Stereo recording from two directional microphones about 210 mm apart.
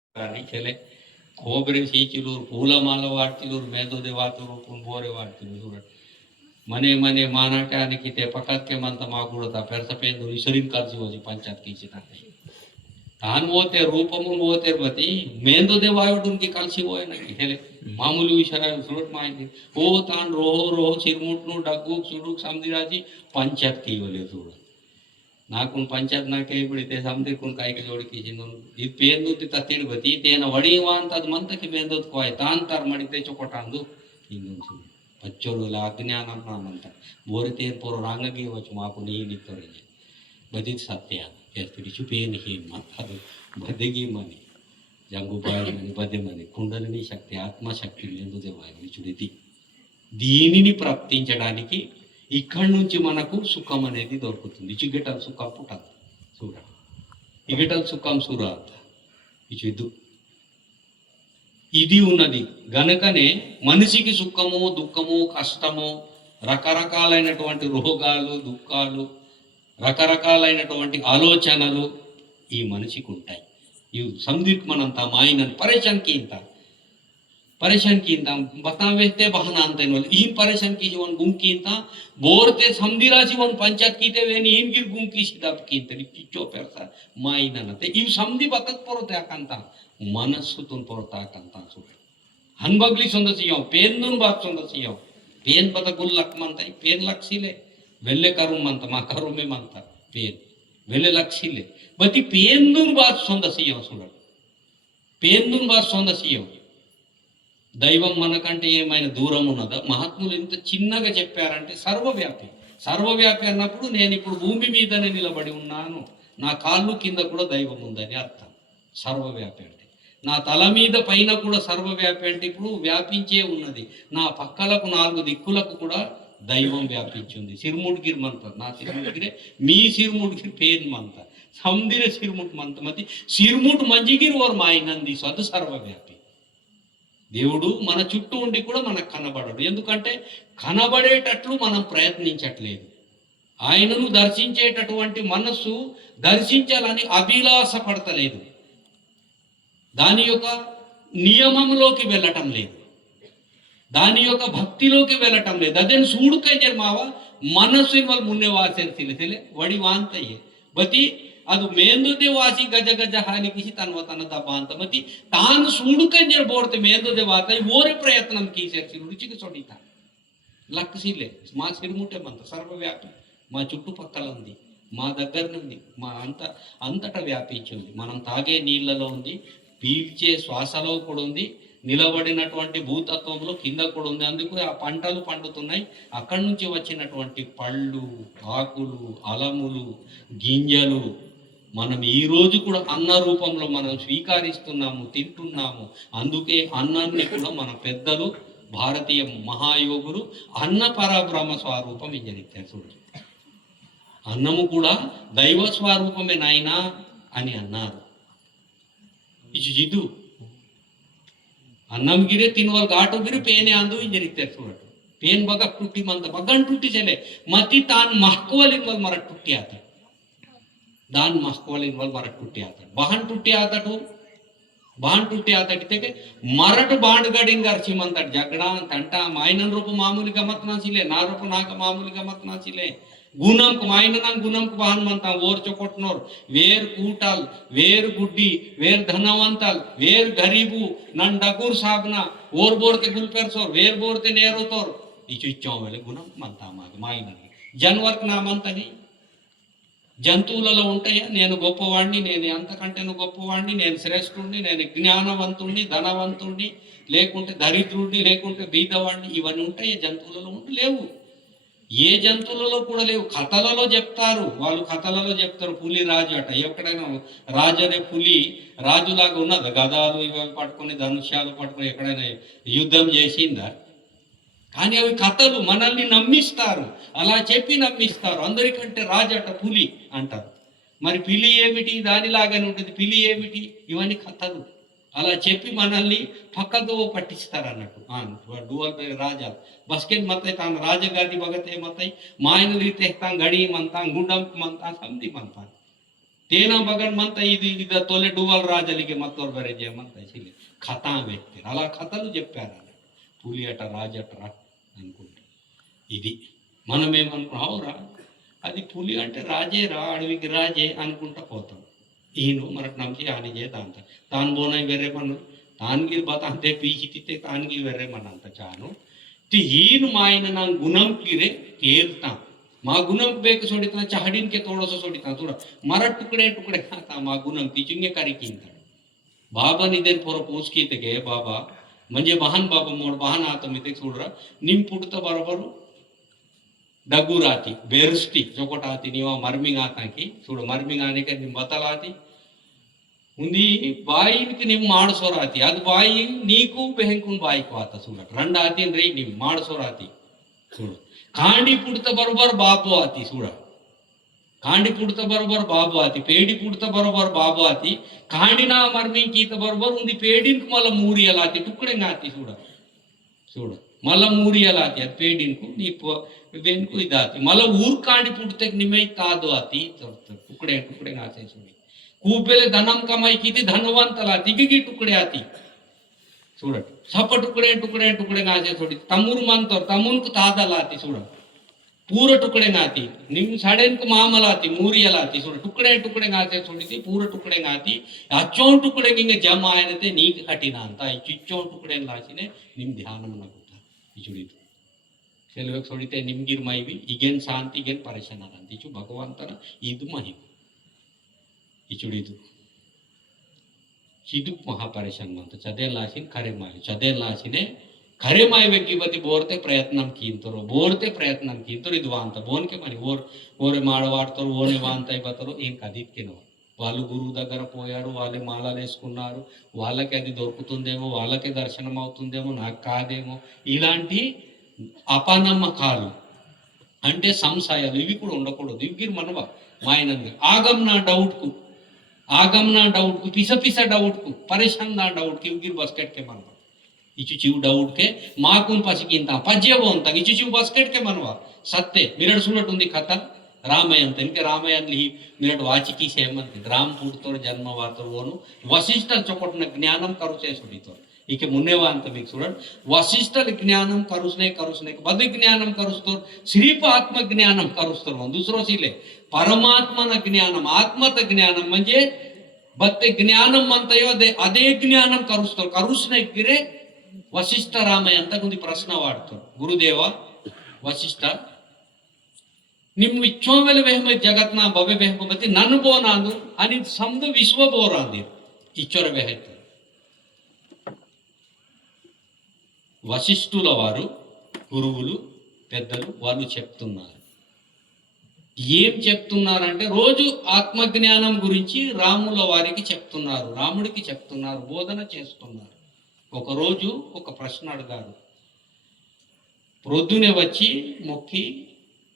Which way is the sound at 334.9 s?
25° right (ahead or behind).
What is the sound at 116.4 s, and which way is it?
A man's voice, 25° right (ahead or behind).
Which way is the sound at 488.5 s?
25° right (ahead or behind).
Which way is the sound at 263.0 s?
25° right (ahead or behind).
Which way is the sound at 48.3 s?
20° right (ahead or behind).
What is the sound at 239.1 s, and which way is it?
A man's voice, 25° right (ahead or behind).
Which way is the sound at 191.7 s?
25° right (ahead or behind).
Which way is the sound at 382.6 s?
25° right (ahead or behind).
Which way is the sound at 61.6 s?
25° right (ahead or behind).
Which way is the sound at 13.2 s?
25° right (ahead or behind).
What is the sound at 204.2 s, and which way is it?
A man's voice, 25° right (ahead or behind).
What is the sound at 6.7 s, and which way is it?
Speech, 25° right (ahead or behind).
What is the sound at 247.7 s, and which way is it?
A man's voice, 25° right (ahead or behind).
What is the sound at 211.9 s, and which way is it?
A man's voice, 25° right (ahead or behind).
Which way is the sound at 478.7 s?
25° right (ahead or behind).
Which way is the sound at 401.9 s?
25° right (ahead or behind).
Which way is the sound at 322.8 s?
25° right (ahead or behind).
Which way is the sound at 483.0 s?
25° right (ahead or behind).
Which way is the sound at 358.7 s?
25° right (ahead or behind).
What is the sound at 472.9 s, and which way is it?
A man's voice, 25° right (ahead or behind).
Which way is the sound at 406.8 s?
25° right (ahead or behind).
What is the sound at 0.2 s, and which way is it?
Speech, 25° right (ahead or behind).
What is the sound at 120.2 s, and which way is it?
Speech, 25° right (ahead or behind).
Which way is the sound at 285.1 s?
30° right (ahead or behind).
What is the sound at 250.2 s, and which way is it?
A man's voice, 25° right (ahead or behind).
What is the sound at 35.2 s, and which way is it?
A man's voice, 25° right (ahead or behind).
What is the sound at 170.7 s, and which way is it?
A man's voice, 25° right (ahead or behind).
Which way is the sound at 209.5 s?
25° right (ahead or behind).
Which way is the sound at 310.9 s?
30° right (ahead or behind).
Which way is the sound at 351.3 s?
25° right (ahead or behind).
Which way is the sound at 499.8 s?
30° right (ahead or behind).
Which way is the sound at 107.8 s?
25° right (ahead or behind).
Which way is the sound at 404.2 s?
25° right (ahead or behind).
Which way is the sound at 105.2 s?
25° right (ahead or behind).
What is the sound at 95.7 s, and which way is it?
A man's voice, 25° right (ahead or behind).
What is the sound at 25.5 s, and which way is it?
A man's voice, 25° right (ahead or behind).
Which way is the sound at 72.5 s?
25° right (ahead or behind).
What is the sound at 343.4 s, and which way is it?
A man's voice, 25° right (ahead or behind).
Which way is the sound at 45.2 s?
25° right (ahead or behind).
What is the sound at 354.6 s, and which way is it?
A man's voice, 25° right (ahead or behind).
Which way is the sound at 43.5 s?
25° right (ahead or behind).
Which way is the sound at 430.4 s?
25° right (ahead or behind).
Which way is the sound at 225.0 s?
25° right (ahead or behind).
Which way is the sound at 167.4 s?
25° right (ahead or behind).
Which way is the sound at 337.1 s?
25° right (ahead or behind).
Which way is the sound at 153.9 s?
25° right (ahead or behind).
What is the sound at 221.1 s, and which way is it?
A man's voice, 25° right (ahead or behind).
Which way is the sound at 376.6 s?
25° right (ahead or behind).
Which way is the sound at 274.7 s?
25° right (ahead or behind).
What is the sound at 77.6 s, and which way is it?
A man's voice, 25° right (ahead or behind).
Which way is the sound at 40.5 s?
25° right (ahead or behind).